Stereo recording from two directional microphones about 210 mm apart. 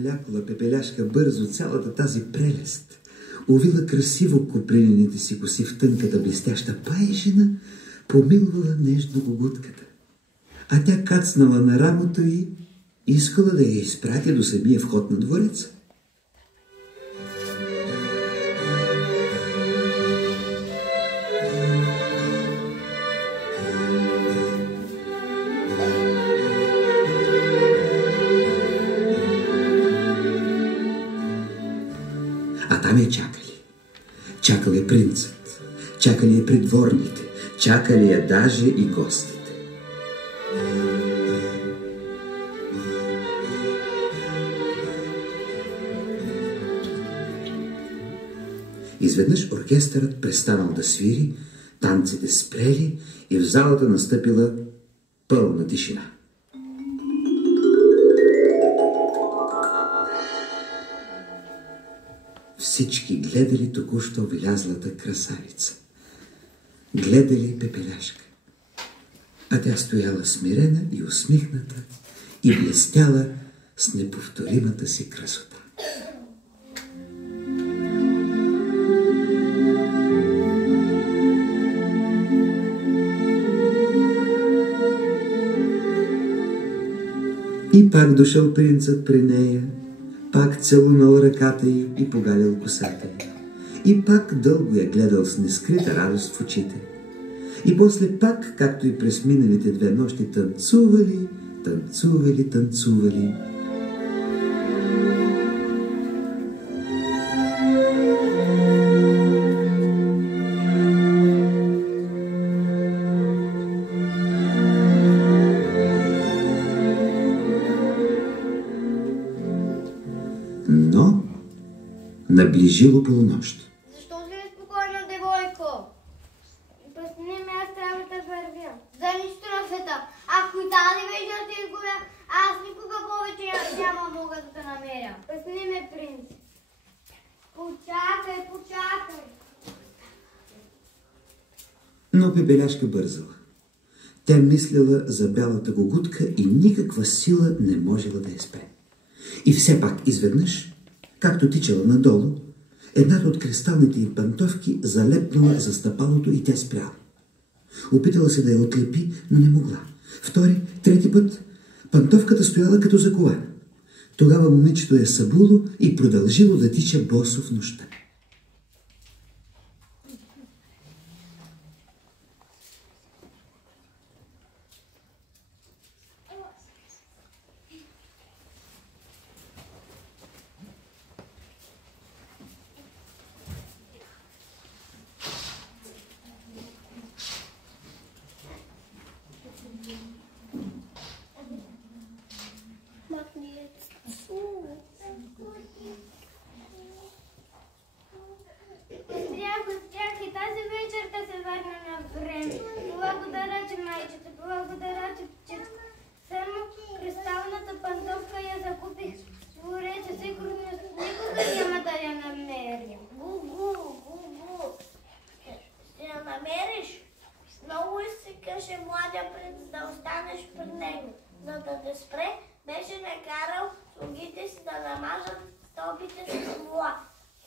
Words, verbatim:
Ляпала пепеляшка бързо цялата тази прелест. Увила красиво копринените си коси в тънката блестяща паежина, помилвала нежно гугутката. А тя кацнала на рамото й, искала да я изпрати до самия вход на двореца. А там я чакали. Чакал я принцът, чакали я придворните, чакали я даже и гостите. Изведнъж оркестърът престанал да свири, танците спрели и в залата настъпила пълна тишина. Всички гледали току-що влязлата красавица. Гледали пепеляшка. А тя стояла смирена и усмихната и блестяла с неповторимата си красота. И пак дошъл принцът при нея, пак целунал ръката й и погалил косата й. И пак дълго я гледал с нескрита радост в очите. И после пак, както и през миналите две нощи, танцували, танцували, танцували. Но наближило полунощ. Защо си неспокойна, девойко? Пъсни ме, аз трябва да вървя. За нищо на света. Ако и тази вечер се изгубя, аз никога повече няма мога да те намеря. Пъсни ме, принц. Почакай, почакай. Но пепеляшка бързала. Тя мислила за бялата гугутка и никаква сила не можела да я спре. И все пак изведнъж, както тичала надолу, едната от кристалните й пантовки залепнала за стъпалото и тя спряла. Опитала се да я отлепи, но не могла. Втори, трети път пантовката стояла като закована. Тогава момичето я събуло и продължило да тича босо в нощта.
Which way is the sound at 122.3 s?
55° right (ahead or behind).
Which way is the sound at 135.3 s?
10° left (ahead or behind).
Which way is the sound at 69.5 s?
55° right (ahead or behind).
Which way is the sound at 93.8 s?
55° right (ahead or behind).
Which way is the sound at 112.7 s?
55° right (ahead or behind).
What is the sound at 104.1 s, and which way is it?
Music, 55° right (ahead or behind).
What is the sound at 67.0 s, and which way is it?
A man's voice, 55° right (ahead or behind).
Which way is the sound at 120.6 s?
55° right (ahead or behind).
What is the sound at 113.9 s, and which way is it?
Music, 55° right (ahead or behind).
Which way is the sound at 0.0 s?
55° right (ahead or behind).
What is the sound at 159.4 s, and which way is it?
Speech, 55° right (ahead or behind).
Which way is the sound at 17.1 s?
50° right (ahead or behind).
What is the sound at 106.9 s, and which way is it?
Music, 55° right (ahead or behind).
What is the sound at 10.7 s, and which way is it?
Speech, 55° right (ahead or behind).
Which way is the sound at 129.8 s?
5° left (ahead or behind).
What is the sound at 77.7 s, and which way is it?
Music, 55° right (ahead or behind).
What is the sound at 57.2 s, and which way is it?
Music, 55° right (ahead or behind).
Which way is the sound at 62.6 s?
55° right (ahead or behind).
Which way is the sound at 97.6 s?
55° right (ahead or behind).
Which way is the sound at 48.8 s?
55° right (ahead or behind).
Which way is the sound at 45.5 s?
55° right (ahead or behind).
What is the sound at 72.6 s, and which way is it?
A man's voice, 55° right (ahead or behind).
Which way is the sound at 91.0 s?
55° right (ahead or behind).